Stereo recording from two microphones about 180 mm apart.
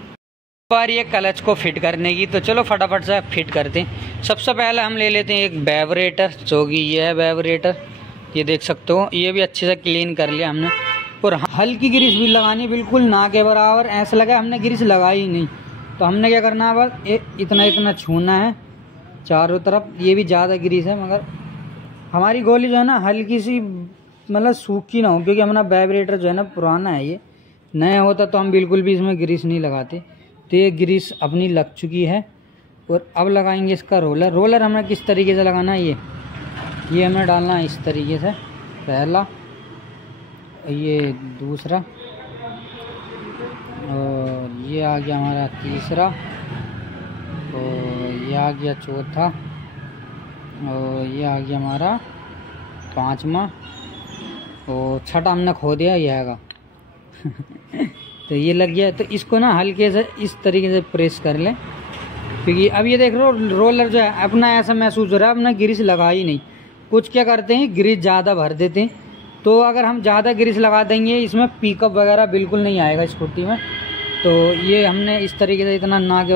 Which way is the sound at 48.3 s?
50° left (ahead or behind).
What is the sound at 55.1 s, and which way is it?
Speech, 45° left (ahead or behind).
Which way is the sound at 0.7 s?
5° left (ahead or behind).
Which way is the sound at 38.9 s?
45° left (ahead or behind).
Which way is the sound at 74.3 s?
50° left (ahead or behind).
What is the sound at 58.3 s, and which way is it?
A man's voice, 50° left (ahead or behind).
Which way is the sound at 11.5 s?
40° left (ahead or behind).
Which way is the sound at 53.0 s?
45° left (ahead or behind).